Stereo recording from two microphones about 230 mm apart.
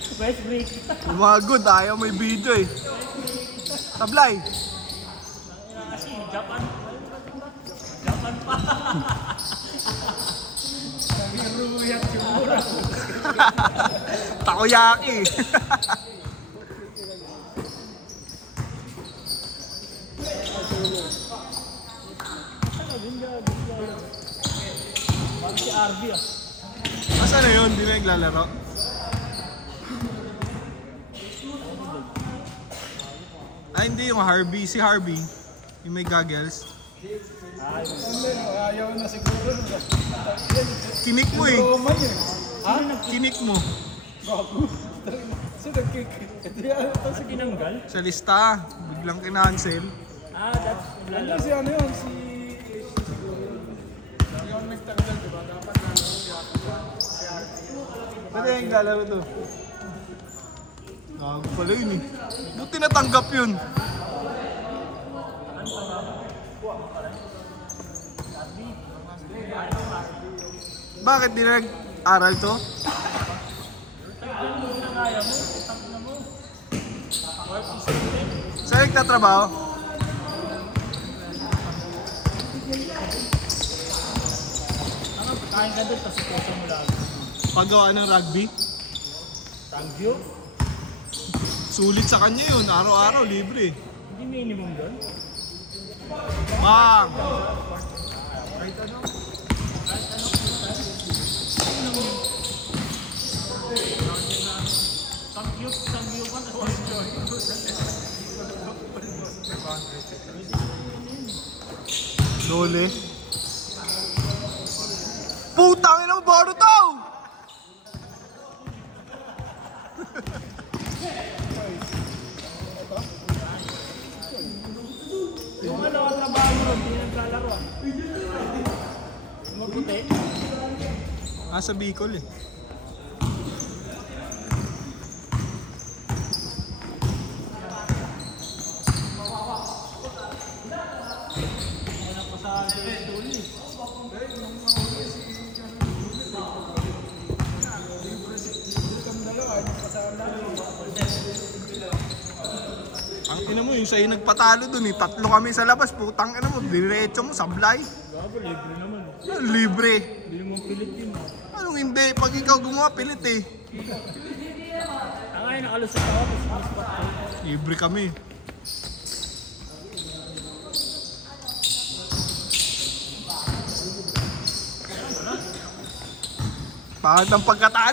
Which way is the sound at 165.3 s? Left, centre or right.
Left.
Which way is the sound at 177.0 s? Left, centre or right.
Centre.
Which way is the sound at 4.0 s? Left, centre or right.
Centre.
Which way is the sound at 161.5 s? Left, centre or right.
Centre.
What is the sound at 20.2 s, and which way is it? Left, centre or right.
Basketball bounce, centre.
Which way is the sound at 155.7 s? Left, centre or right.
Centre.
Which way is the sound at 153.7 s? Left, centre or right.
Left.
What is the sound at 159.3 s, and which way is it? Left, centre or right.
Speech, centre.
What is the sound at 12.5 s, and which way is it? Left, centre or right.
Speech, centre.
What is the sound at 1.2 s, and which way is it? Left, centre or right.
Speech, centre.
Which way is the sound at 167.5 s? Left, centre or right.
Centre.